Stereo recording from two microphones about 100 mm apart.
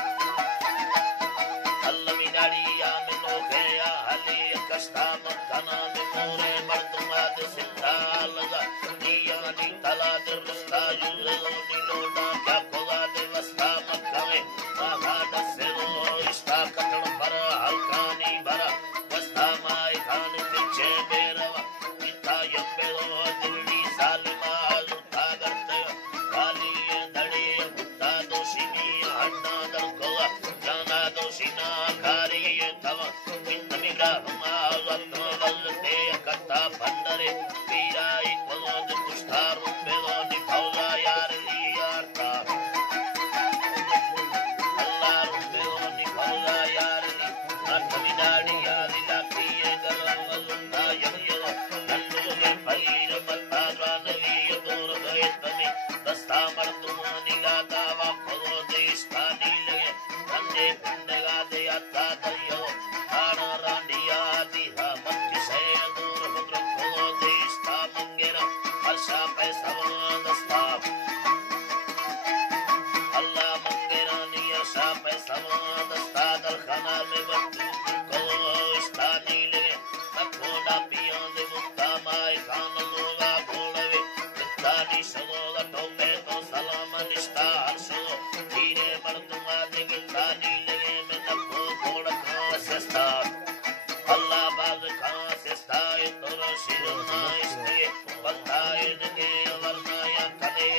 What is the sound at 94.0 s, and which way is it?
Music, 30° left (ahead or behind).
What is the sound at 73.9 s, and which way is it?
Music, 30° left (ahead or behind).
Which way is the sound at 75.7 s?
30° left (ahead or behind).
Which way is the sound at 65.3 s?
30° right (ahead or behind).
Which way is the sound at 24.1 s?
35° left (ahead or behind).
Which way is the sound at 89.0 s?
30° left (ahead or behind).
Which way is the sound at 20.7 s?
25° left (ahead or behind).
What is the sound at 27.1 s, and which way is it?
Music, 45° left (ahead or behind).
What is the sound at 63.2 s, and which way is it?
Music, 30° left (ahead or behind).